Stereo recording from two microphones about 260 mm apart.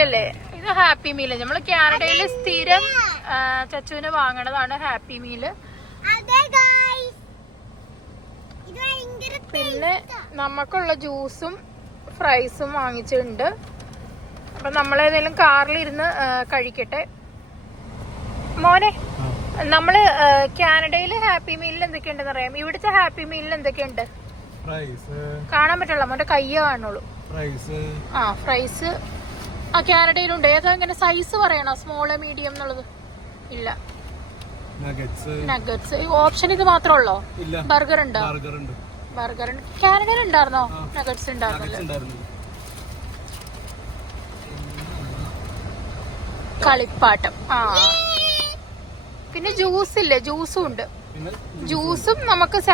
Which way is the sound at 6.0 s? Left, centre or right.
Right.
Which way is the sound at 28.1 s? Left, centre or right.
Centre.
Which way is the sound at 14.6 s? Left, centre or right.
Centre.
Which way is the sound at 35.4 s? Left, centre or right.
Centre.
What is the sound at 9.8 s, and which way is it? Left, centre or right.
Speech, centre.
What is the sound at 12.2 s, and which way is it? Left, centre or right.
Speech, centre.